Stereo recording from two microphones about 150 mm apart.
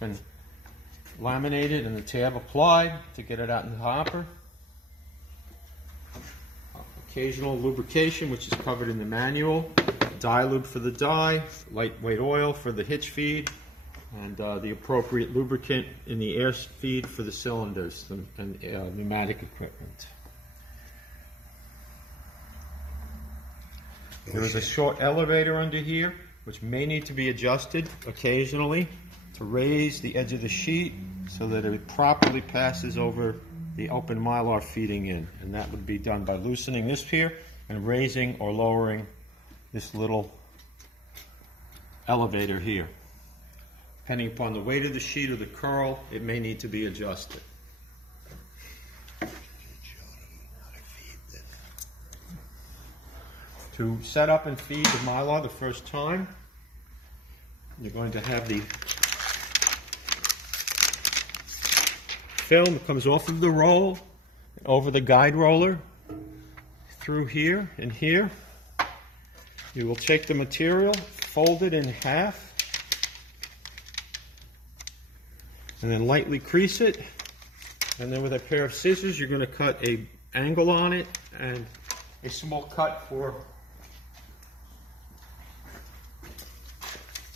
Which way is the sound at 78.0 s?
55° left (ahead or behind).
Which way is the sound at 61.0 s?
35° left (ahead or behind).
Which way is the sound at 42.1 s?
45° left (ahead or behind).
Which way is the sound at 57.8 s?
90° left.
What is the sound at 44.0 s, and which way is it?
Speech, 80° left.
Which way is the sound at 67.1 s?
90° left.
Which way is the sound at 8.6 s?
25° left (ahead or behind).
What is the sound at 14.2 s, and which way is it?
Speech, 20° left (ahead or behind).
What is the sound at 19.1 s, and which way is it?
Speech, 45° left (ahead or behind).